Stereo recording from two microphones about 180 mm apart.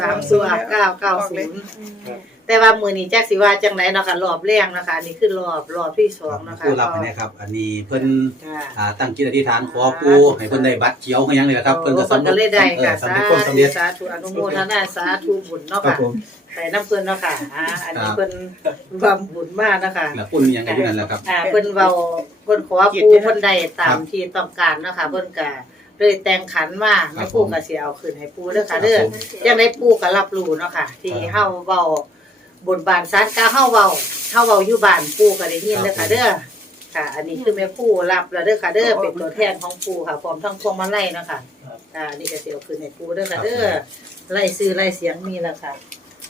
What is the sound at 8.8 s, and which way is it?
Speech, 70° right (ahead or behind).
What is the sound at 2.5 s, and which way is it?
Speech, 5° right (ahead or behind).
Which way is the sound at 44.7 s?
15° right (ahead or behind).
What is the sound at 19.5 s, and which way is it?
Speech, centre (ahead or behind).